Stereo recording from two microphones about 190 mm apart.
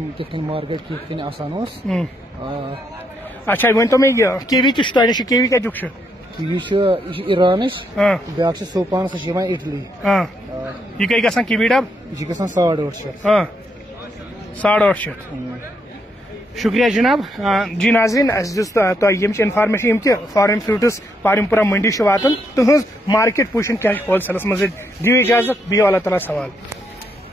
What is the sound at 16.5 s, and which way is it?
Speech, centre (ahead or behind).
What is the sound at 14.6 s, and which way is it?
Speech, 5° left (ahead or behind).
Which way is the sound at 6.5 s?
25° right (ahead or behind).